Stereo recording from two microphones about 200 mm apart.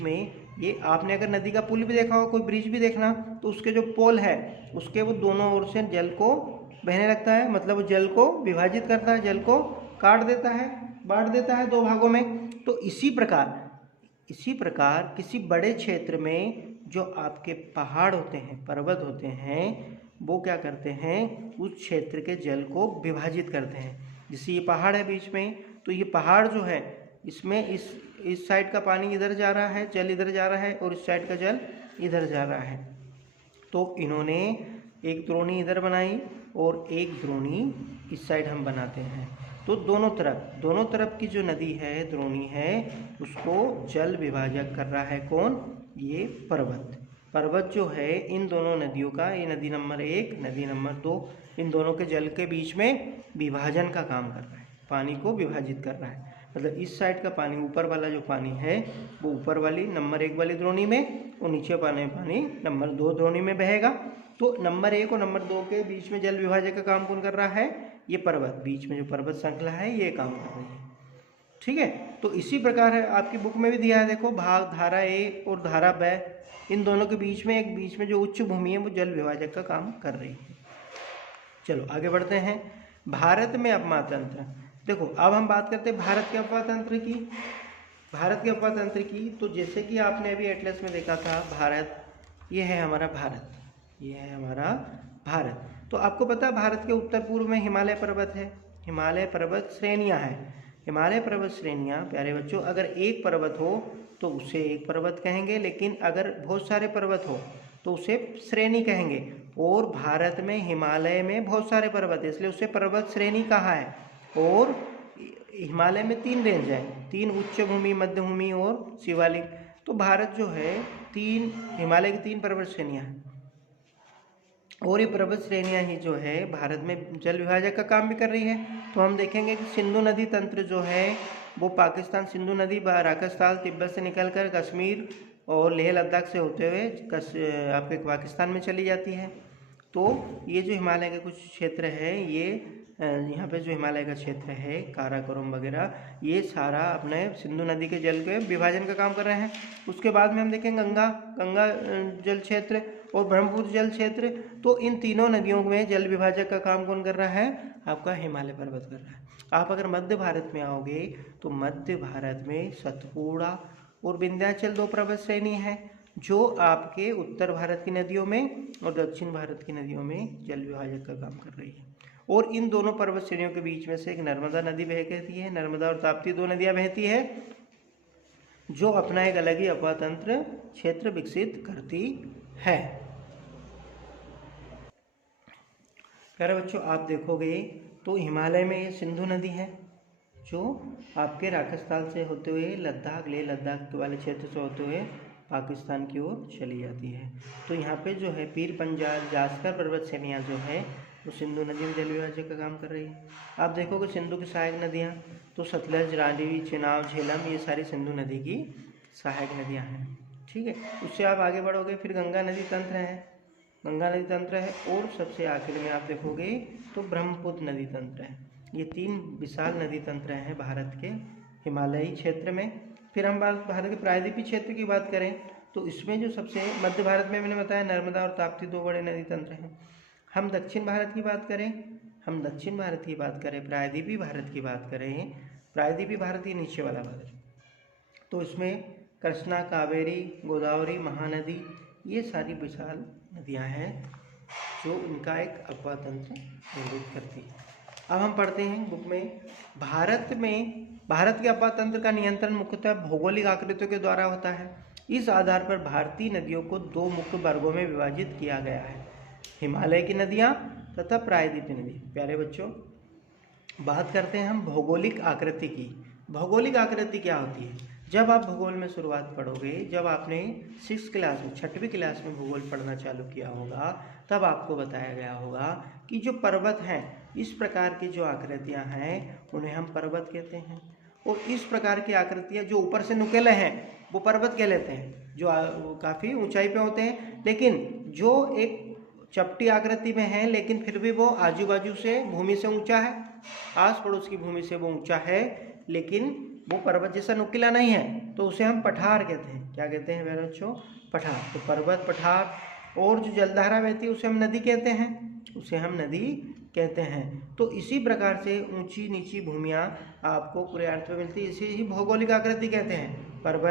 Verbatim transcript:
में ये आपने अगर नदी का पुल भी देखा हो, कोई ब्रिज भी देखना, तो उसके जो पोल है उसके वो दोनों ओर से जल को बहने लगता है, मतलब वो जल को विभाजित करता है, जल को काट देता है, बांट देता है दो भागों में। तो इसी प्रकार इसी प्रकार किसी बड़े क्षेत्र में जो आपके पहाड़ होते हैं, पर्वत होते हैं, वो क्या करते हैं, उस क्षेत्र के जल को विभाजित करते हैं। जैसे ये पहाड़ है बीच में, तो ये पहाड़ जो है इसमें इस इस साइड का पानी इधर जा रहा है, जल इधर जा रहा है, और इस साइड का जल इधर जा रहा है। तो इन्होंने एक द्रोणी इधर बनाई और एक द्रोणी इस साइड हम बनाते हैं। तो दोनों तरफ दोनों तरफ की जो नदी है, द्रोणी है, उसको जल विभाजक कर रहा है कौन, ये पर्वत। पर्वत जो है इन दोनों नदियों का, ये नदी नंबर एक, नदी नंबर दो, इन दोनों के जल के बीच में विभाजन का काम कर रहा है, पानी को विभाजित कर रहा है। मतलब इस साइड का पानी, ऊपर वाला जो पानी है वो ऊपर वाली नंबर एक वाली द्रोणी में, और नीचे पानी पानी नंबर दो द्रोणी में बहेगा। तो नंबर एक और नंबर दो के बीच में जल विभाजक का काम कौन कर रहा है, ये पर्वत, बीच में जो पर्वत श्रृंखला है ये काम कर रही है। ठीक है, तो इसी प्रकार है, आपकी बुक में भी दिया है, देखो भाग धारा ए और धारा ब, इन दोनों के बीच में एक बीच में जो उच्च भूमि है वो जल विभाजक का काम कर रही है। चलो आगे बढ़ते हैं। भारत में अपवाह तंत्र, देखो अब हम बात करते हैं भारत के अपवाह तंत्र की। भारत के अपवाह तंत्र की, तो जैसे कि आपने अभी एटलस में देखा था, भारत, ये है हमारा भारत, ये है हमारा भारत। तो आपको पता है भारत के उत्तर पूर्व में हिमालय पर्वत है, हिमालय पर्वत श्रेणियाँ हैं। हिमालय पर्वत श्रेणियाँ प्यारे बच्चों, अगर एक पर्वत हो तो उसे एक पर्वत कहेंगे, लेकिन अगर बहुत सारे पर्वत हो तो उसे श्रेणी कहेंगे। और भारत में हिमालय में बहुत सारे पर्वत है, इसलिए उसे पर्वत श्रेणी कहा है। और हिमालय में तीन रेंज हैं, तीन उच्च भूमि, मध्य भूमि और शिवालिक। तो भारत जो है तीन, हिमालय की तीन पर्वत श्रेणियाँ हैं, और ये पर्वत श्रेणियाँ ही जो है भारत में जल विभाजक का काम भी कर रही है। तो हम देखेंगे कि सिंधु नदी तंत्र जो है वो पाकिस्तान, सिंधु नदी राजस्थान तिब्बत से निकलकर कश्मीर और लेह लद्दाख से होते हुए आपके पाकिस्तान में चली जाती है। तो ये जो हिमालय के कुछ क्षेत्र है, ये यहाँ पे जो हिमालय का क्षेत्र है, काराकोरम वगैरह, ये सारा अपने सिंधु नदी के जल के विभाजन का काम कर रहे हैं। उसके बाद में हम देखेंगे गंगा गंगा जल क्षेत्र और ब्रह्मपुत्र जल क्षेत्र। तो इन तीनों नदियों में जल विभाजक का काम कौन कर रहा है, आपका हिमालय पर्वत कर रहा है। आप अगर मध्य भारत में आओगे तो मध्य भारत में सतपुड़ा और विंध्याचल दो पर्वत श्रेणी है जो आपके उत्तर भारत की नदियों में और दक्षिण भारत की नदियों में जल विभाजक का काम कर रही है। और इन दोनों पर्वत श्रेणियों के बीच में से एक नर्मदा नदी बह कहती है, नर्मदा और ताप्ती दो नदियां बहती है जो अपना एक अलग ही अपवाह तंत्र क्षेत्र विकसित करती है। प्यारे बच्चों, आप देखोगे तो हिमालय में ये सिंधु नदी है जो आपके राजस्थान से होते हुए लद्दाख लेह लद्दाख वाले क्षेत्र से होते हुए पाकिस्तान की ओर चली जाती है। तो यहाँ पे जो है पीर पंजाल जास्कर पर्वत श्रेणियाँ जो है वो सिंधु नदी में जल विभाजक का काम कर रही है। आप देखोगे सिंधु की सहायक नदियाँ तो सतलज, रावी, चेनाब, झेलम ये सारी सिंधु नदी की सहायक नदियाँ हैं। ठीक है, उससे आप आगे बढ़ोगे फिर गंगा नदी तंत्र है, गंगा नदी तंत्र है और सबसे आखिर में आप देखोगे तो ब्रह्मपुत्र नदी तंत्र है। ये तीन विशाल नदी तंत्र हैं भारत के हिमालयी क्षेत्र में। फिर हम बात भारत के प्रायद्वीपीय क्षेत्र की बात करें तो इसमें जो सबसे मध्य भारत में मैंने बताया नर्मदा और ताप्ती दो बड़े नदी तंत्र हैं। हम दक्षिण भारत की बात करें हम दक्षिण भारत की बात करें प्रायद्वीपीय भारत की बात करें प्रायद्वीपीय भारत ये नीचे वाला भारत, तो इसमें कृष्णा, कावेरी, गोदावरी, महानदी ये सारी विशाल नदियां हैं जो इनका एक अपवाह तंत्र निर्मित करती है। अब हम पढ़ते हैं बुक में भारत में भारत के अपवाह तंत्र का नियंत्रण मुख्यतः भौगोलिक आकृतियों के द्वारा होता है। इस आधार पर भारतीय नदियों को दो मुख्य वर्गों में विभाजित किया गया है, हिमालय की नदियाँ तथा प्रायद्वीपीय नदी। प्यारे बच्चों, बात करते हैं हम भौगोलिक आकृति की। भौगोलिक आकृति क्या होती है? जब आप भूगोल में शुरुआत पढ़ोगे, जब आपने सिक्स क्लास में छठवीं क्लास में भूगोल पढ़ना चालू किया होगा तब आपको बताया गया होगा कि जो पर्वत हैं इस प्रकार की जो आकृतियां हैं उन्हें हम पर्वत कहते हैं, और इस प्रकार की आकृतियां जो ऊपर से नुकीले हैं वो पर्वत कहलाते हैं, जो काफ़ी ऊंचाई पे होते हैं, लेकिन जो एक चपटी आकृति में है लेकिन फिर भी वो आजू बाजू से भूमि से ऊंचा है, आस पड़ोस की भूमि से वो ऊंचा है लेकिन वो पर्वत जैसा नुकीला नहीं है, तो उसे हम पठार कहते हैं। क्या कहते हैं मेरे बच्चों? पठार। तो पर्वत पठार, और जो जलधारा बहती है उसे हम नदी कहते हैं, उसे हम नदी कहते हैं। तो इसी प्रकार से ऊंची नीची भूमियाँ आपको पूरे अर्थ में मिलती है, इसे ही भौगोलिक आकृति कहते हैं। पर्वत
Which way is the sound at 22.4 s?
55° right (ahead or behind).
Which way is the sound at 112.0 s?
55° right (ahead or behind).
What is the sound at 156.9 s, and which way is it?
A man's voice, 50° right (ahead or behind).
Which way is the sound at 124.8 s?
50° right (ahead or behind).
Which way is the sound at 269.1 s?
60° right (ahead or behind).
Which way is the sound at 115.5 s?
55° right (ahead or behind).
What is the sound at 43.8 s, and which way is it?
A man's voice, 55° right (ahead or behind).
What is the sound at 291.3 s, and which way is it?
A man's voice, 60° right (ahead or behind).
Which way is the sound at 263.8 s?
55° right (ahead or behind).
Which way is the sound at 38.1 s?
55° right (ahead or behind).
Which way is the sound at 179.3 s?
50° right (ahead or behind).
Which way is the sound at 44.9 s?
55° right (ahead or behind).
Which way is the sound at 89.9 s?
60° right (ahead or behind).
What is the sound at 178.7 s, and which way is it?
A man's voice, 55° right (ahead or behind).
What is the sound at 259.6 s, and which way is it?
A man's voice, 50° right (ahead or behind).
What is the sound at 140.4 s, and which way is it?
Speech, 55° right (ahead or behind).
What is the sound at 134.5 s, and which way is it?
Speech, 55° right (ahead or behind).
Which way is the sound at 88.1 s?
60° right (ahead or behind).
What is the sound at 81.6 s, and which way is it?
Speech, 55° right (ahead or behind).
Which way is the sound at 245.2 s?
55° right (ahead or behind).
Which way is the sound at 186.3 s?
55° right (ahead or behind).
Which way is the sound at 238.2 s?
45° right (ahead or behind).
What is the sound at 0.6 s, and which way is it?
A man's voice, 55° right (ahead or behind).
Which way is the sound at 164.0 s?
55° right (ahead or behind).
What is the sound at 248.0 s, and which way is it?
A man's voice, 55° right (ahead or behind).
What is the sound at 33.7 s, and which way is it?
A woman's voice, 50° right (ahead or behind).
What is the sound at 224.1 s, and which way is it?
Speech, 50° right (ahead or behind).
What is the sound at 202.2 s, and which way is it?
A man's voice, 50° right (ahead or behind).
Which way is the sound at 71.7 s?
55° right (ahead or behind).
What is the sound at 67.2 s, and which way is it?
Speech, 55° right (ahead or behind).